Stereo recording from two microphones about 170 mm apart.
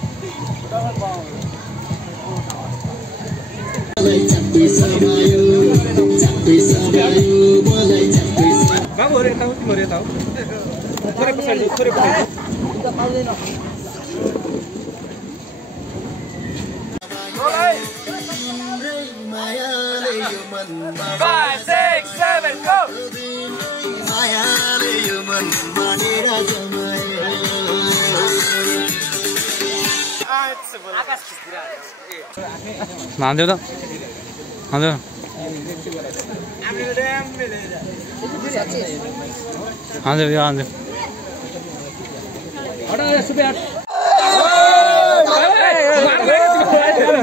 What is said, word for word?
बाबु हरे ताऊ तिमीहरु यता हो थोरै पछाडी थोरै पछाडी उता पाउँदैन five six seven go मायाले यो मन मानेर जमायो आकाश खिच्दिरा ए मान्दियो त हजुर हजुर यो हजुर हटा सुबे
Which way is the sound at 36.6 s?
70° left (ahead or behind).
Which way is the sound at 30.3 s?
25° right (ahead or behind).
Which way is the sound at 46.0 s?
75° left (ahead or behind).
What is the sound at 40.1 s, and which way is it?
Speech, 5° right (ahead or behind).